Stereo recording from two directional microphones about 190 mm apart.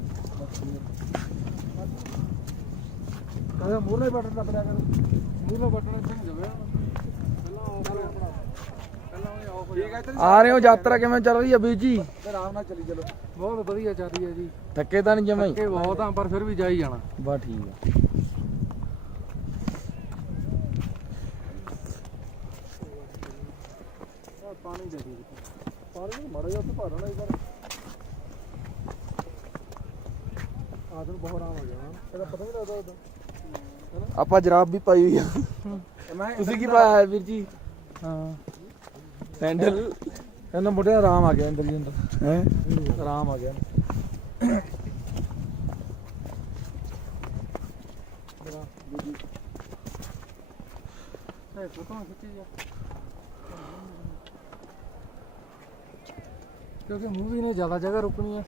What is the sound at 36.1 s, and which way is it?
Speech, 10° right (ahead or behind).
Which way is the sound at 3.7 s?
15° left (ahead or behind).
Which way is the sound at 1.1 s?
5° left (ahead or behind).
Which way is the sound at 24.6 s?
Centre (ahead or behind).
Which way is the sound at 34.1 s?
5° right (ahead or behind).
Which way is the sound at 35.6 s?
Centre (ahead or behind).